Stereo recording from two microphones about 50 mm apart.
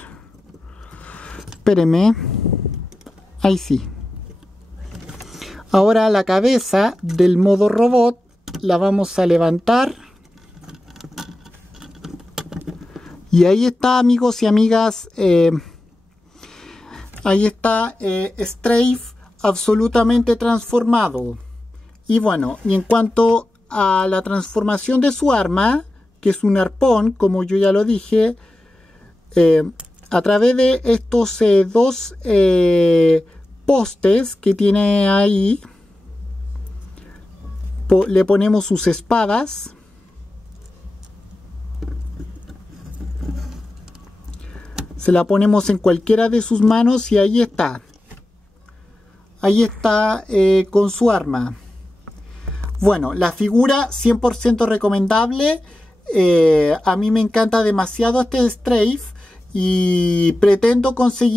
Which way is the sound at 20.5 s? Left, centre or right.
Centre.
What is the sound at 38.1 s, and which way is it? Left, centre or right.
Speech, centre.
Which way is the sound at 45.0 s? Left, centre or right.
Left.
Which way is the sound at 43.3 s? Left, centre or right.
Centre.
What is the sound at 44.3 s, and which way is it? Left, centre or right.
Power windows, centre.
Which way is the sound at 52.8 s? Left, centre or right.
Centre.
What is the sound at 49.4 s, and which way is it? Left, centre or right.
Speech, centre.